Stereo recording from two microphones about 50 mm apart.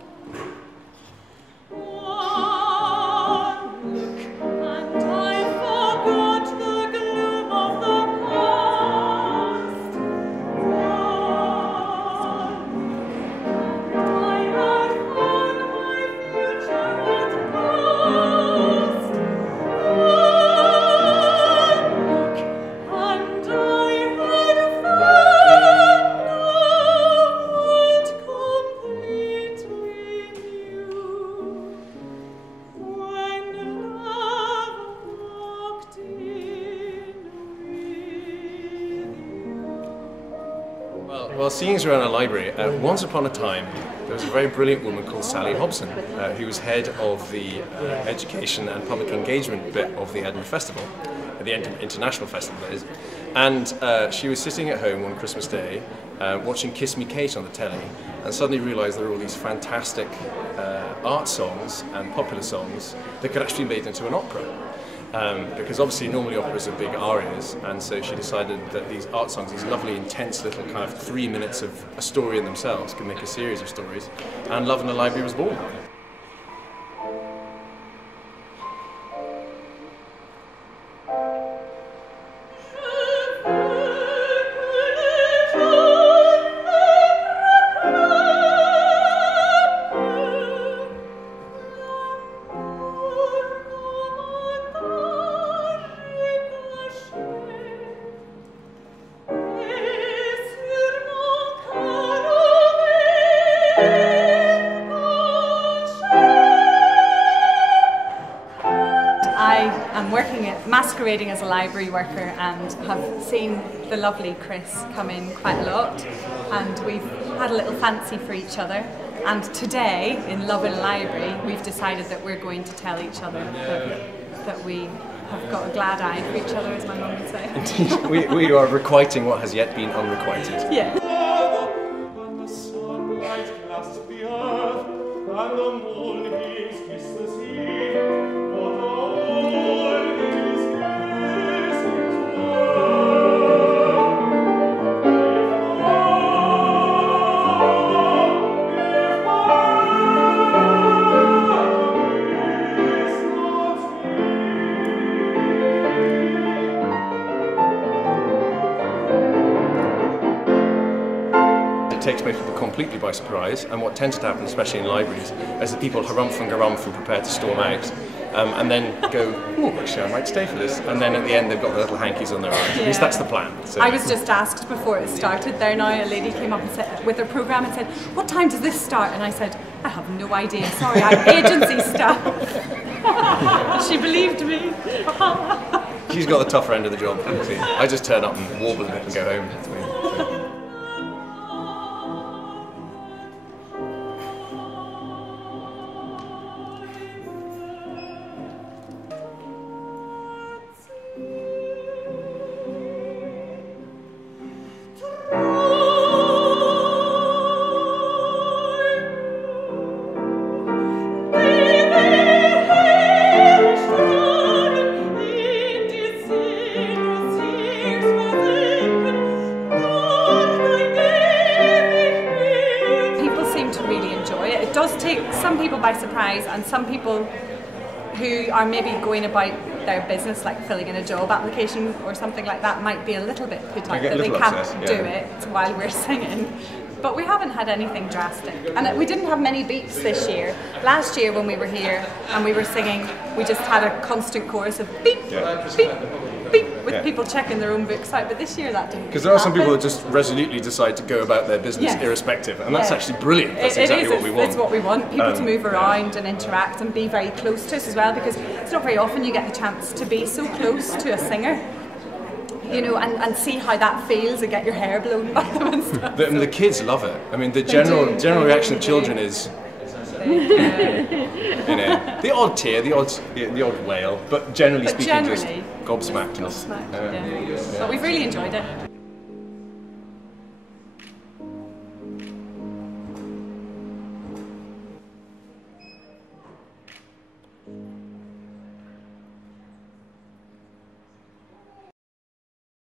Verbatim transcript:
Well, seeing as we're in a library, uh, once upon a time there was a very brilliant woman called Sally Hobson, uh, who was head of the uh, education and public engagement bit of the Edinburgh Festival, uh, the International Festival that is, and uh, she was sitting at home on Christmas Day uh, watching Kiss Me Kate on the telly, and suddenly realised there were all these fantastic uh, art songs and popular songs that could actually be made into an opera. Um, because obviously normally operas are big arias, and so she decided that these art songs, these lovely intense little kind of three minutes of a story in themselves, could make a series of stories, and Love in the Library was born. I'm working at, masquerading as a library worker, and have seen the lovely Chris come in quite a lot, and we've had a little fancy for each other, and today in Love in the Library we've decided that we're going to tell each other that, that we have got a glad eye for each other, as my mum would say. Indeed, we, we are requiting what has yet been unrequited. Yeah. And the sunlight clasps the earth, and the moonbeams kiss the sea. It takes most people completely by surprise, and what tends to happen, especially in libraries, is that people harumph and garumph and prepare to storm out, um, and then go, oh, actually I might stay for this, and then at the end they've got their little hankies on their eyes. Yeah. At least that's the plan. So. I was just asked before it started there now, a lady came up and said, with her programme and said, what time does this start? And I said, I have no idea, sorry, I'm agency staff. She believed me. She's got the tougher end of the job. See, I just turn up and warble a bit and go home. It does take some people by surprise, and some people who are maybe going about their business, like filling in a job application or something like that, might be a little bit put out that they can't obsessed, yeah. do it while we're singing. But we haven't had anything drastic, and we didn't have many beats this year. Last year when we were here and we were singing, we just had a constant chorus of beep, yeah. beep, beep, with yeah. people checking their own books out, but this year that didn't Because there are happen. some people that just resolutely decide to go about their business yes. irrespective, and that's yeah. actually brilliant. That's it, exactly it is. what we want. It's what we want, people um, to move around and interact and be very close to us as well, because it's not very often you get the chance to be so close to a singer. You know, and, and see how that feels, and get your hair blown by them and stuff. The, and the kids love it. I mean, the general do, general reaction of children is, you know, the odd tear, the odd the odd wail, but generally but speaking, generally, just gobsmacked. gobsmacked uh, yeah. Yeah. But we've really enjoyed it.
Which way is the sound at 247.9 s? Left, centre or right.
Centre.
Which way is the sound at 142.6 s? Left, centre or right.
Centre.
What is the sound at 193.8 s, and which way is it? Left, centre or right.
Music, centre.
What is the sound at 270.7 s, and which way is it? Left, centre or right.
Speech, right.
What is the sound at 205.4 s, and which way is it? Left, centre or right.
Music, centre.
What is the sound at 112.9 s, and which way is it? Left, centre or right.
A woman's voice, centre.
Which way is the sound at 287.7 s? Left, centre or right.
Centre.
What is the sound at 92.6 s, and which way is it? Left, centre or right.
Music, centre.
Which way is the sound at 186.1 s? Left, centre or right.
Centre.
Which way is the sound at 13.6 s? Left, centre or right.
Centre.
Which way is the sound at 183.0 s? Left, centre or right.
Right.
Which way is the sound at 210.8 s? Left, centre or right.
Centre.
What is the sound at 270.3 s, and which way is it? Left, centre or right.
A man's voice, centre.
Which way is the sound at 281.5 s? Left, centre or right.
Centre.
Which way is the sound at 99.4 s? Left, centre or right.
Centre.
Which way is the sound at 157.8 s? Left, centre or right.
Right.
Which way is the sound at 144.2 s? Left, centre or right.
Right.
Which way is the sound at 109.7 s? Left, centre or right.
Centre.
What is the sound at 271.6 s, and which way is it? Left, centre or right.
A man's voice, centre.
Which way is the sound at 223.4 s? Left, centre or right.
Centre.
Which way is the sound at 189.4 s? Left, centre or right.
Centre.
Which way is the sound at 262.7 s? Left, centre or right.
Centre.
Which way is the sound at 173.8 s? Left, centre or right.
Centre.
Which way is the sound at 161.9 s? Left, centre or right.
Centre.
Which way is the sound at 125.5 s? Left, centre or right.
Centre.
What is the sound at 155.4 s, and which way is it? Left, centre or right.
Music, centre.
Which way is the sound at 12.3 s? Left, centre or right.
Centre.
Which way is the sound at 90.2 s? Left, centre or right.
Centre.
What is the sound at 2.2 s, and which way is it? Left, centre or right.
Music, centre.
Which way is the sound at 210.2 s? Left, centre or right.
Left.